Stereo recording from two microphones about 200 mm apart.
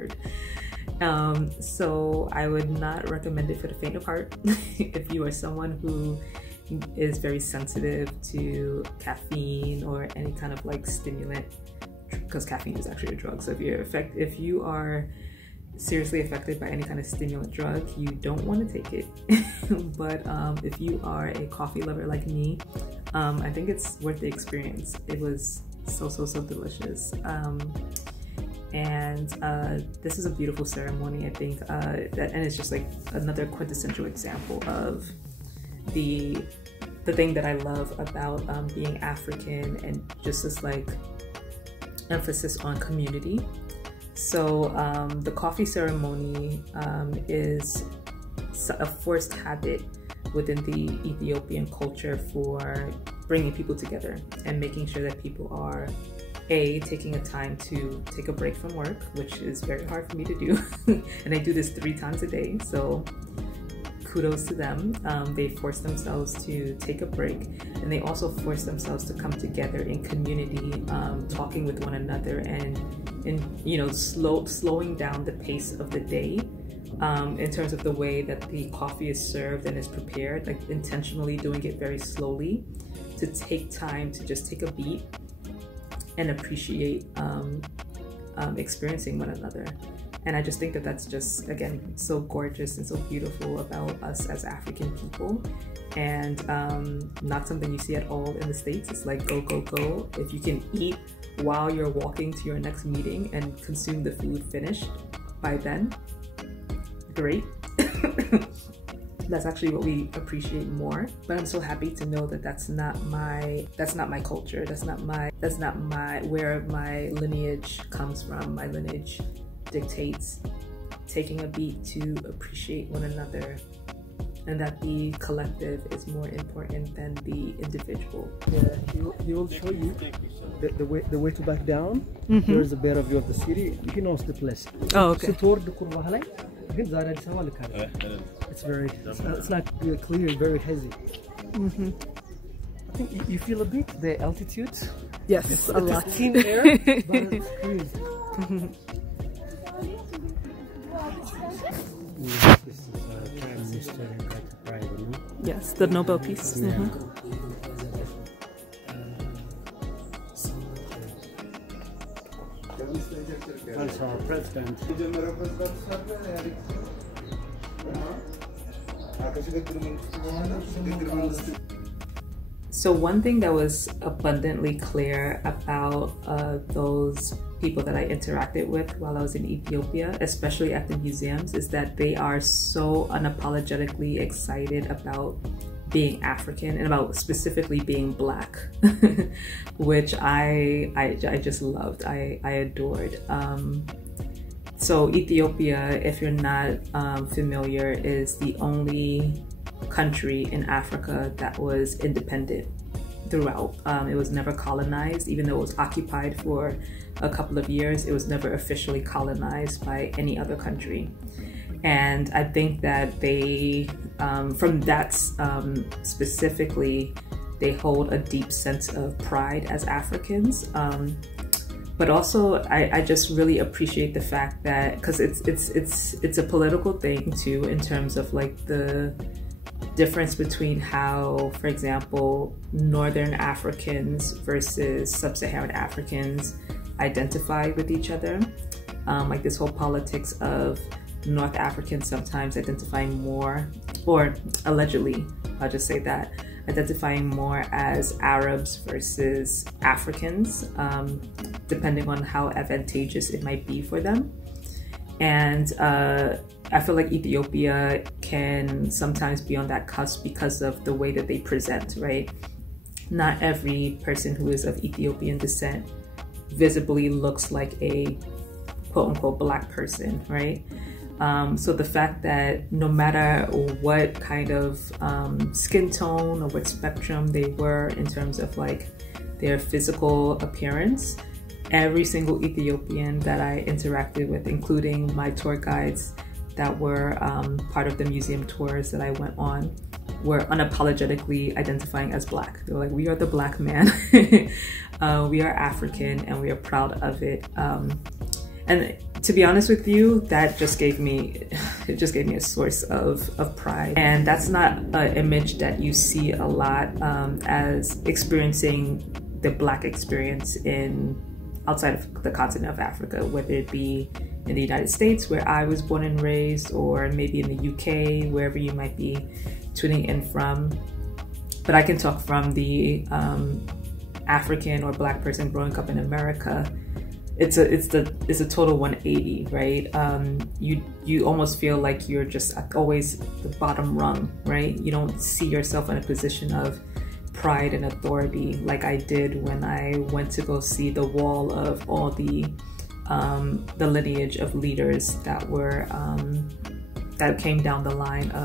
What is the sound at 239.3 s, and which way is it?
Speech, 15° right (ahead or behind).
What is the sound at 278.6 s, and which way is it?
Speech, 10° right (ahead or behind).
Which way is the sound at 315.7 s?
Centre (ahead or behind).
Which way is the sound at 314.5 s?
15° right (ahead or behind).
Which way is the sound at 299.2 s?
10° right (ahead or behind).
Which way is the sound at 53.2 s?
15° right (ahead or behind).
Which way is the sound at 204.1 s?
15° right (ahead or behind).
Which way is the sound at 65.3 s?
10° right (ahead or behind).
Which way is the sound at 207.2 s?
10° right (ahead or behind).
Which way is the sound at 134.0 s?
45° left (ahead or behind).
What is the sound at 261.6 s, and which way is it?
Music, centre (ahead or behind).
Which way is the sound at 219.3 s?
15° right (ahead or behind).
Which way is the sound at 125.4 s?
Centre (ahead or behind).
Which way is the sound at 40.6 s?
10° right (ahead or behind).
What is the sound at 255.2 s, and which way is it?
Speech, 15° right (ahead or behind).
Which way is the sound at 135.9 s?
55° left (ahead or behind).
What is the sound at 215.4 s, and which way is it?
Speech, centre (ahead or behind).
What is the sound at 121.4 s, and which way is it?
Speech, centre (ahead or behind).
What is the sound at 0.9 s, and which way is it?
Speech, 10° right (ahead or behind).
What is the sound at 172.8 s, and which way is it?
Speech, 5° right (ahead or behind).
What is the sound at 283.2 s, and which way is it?
Speech, 15° right (ahead or behind).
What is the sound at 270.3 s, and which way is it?
Speech, 10° right (ahead or behind).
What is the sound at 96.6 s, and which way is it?
Speech, centre (ahead or behind).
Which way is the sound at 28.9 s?
15° right (ahead or behind).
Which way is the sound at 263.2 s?
15° right (ahead or behind).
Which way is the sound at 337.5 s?
10° right (ahead or behind).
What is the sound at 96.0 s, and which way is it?
Speech, 15° right (ahead or behind).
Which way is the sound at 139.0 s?
50° left (ahead or behind).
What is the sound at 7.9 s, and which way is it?
Speech, centre (ahead or behind).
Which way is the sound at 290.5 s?
10° right (ahead or behind).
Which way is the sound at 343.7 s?
10° right (ahead or behind).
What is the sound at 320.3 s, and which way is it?
Speech, 10° right (ahead or behind).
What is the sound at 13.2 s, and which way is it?
Speech, 10° right (ahead or behind).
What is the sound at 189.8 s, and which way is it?
Speech, 15° right (ahead or behind).